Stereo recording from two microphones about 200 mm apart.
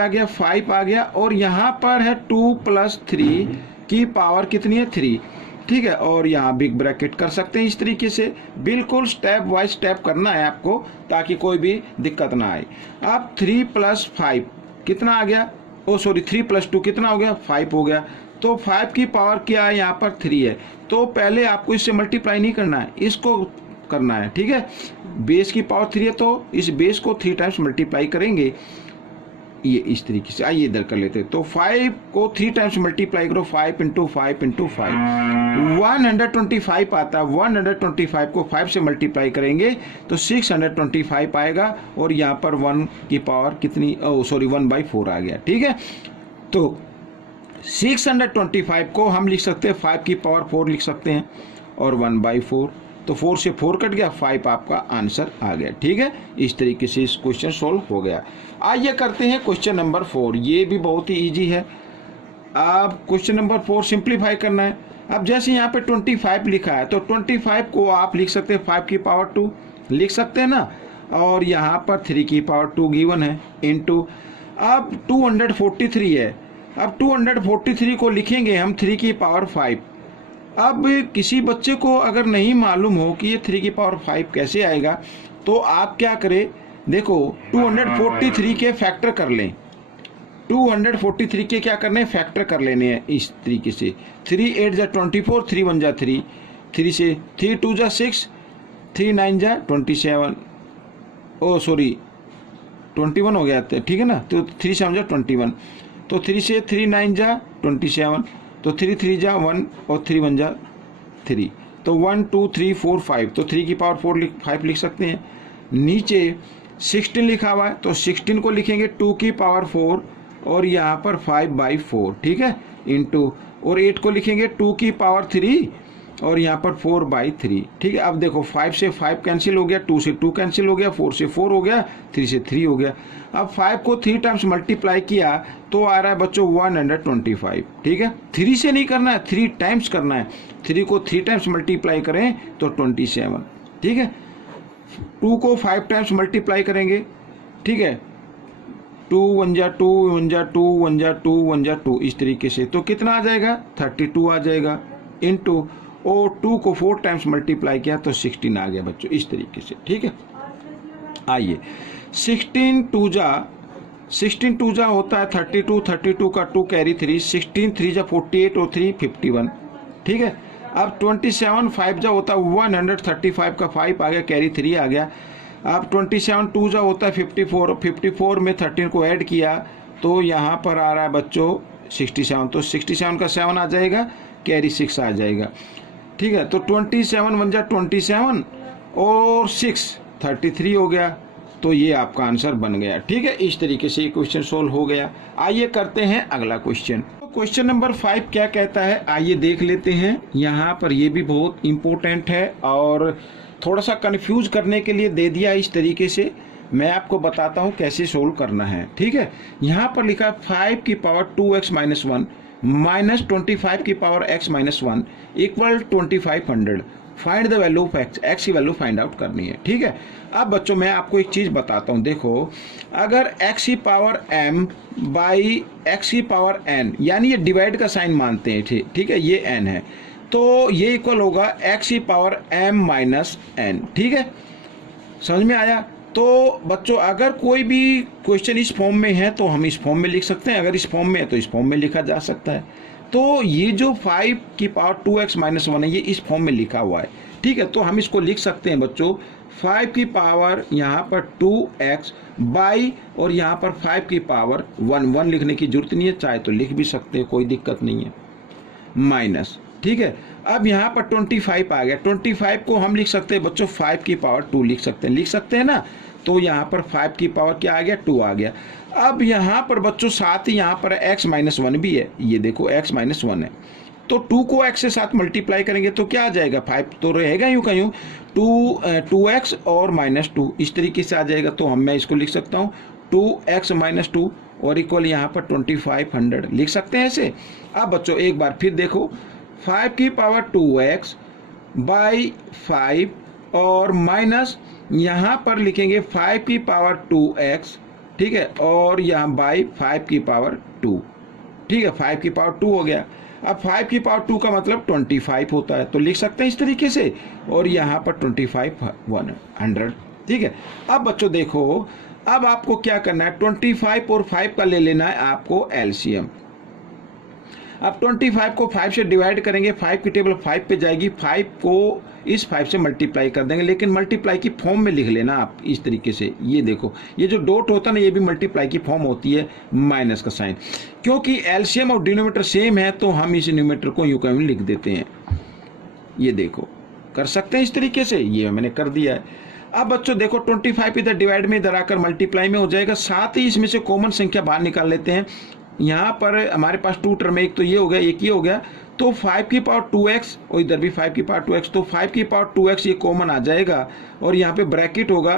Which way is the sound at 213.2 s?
55° left (ahead or behind).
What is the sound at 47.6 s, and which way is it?
Speech, 45° left (ahead or behind).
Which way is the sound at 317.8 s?
50° left (ahead or behind).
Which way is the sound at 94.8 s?
45° left (ahead or behind).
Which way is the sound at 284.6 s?
55° left (ahead or behind).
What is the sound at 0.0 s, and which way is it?
A man's voice, 50° left (ahead or behind).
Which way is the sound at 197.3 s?
50° left (ahead or behind).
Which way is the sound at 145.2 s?
45° left (ahead or behind).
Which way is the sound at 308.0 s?
50° left (ahead or behind).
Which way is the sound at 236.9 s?
45° left (ahead or behind).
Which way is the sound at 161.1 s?
40° left (ahead or behind).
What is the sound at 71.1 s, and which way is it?
A man's voice, 50° left (ahead or behind).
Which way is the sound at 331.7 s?
50° left (ahead or behind).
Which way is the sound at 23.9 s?
45° left (ahead or behind).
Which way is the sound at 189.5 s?
45° left (ahead or behind).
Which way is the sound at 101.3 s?
45° left (ahead or behind).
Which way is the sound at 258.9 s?
55° left (ahead or behind).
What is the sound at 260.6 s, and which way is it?
Speech, 50° left (ahead or behind).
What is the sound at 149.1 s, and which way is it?
Speech, 40° left (ahead or behind).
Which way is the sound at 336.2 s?
50° left (ahead or behind).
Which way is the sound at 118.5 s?
50° left (ahead or behind).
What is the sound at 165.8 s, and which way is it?
A man's voice, 45° left (ahead or behind).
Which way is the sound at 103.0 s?
45° left (ahead or behind).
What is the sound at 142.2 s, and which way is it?
Speech, 45° left (ahead or behind).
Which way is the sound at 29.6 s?
45° left (ahead or behind).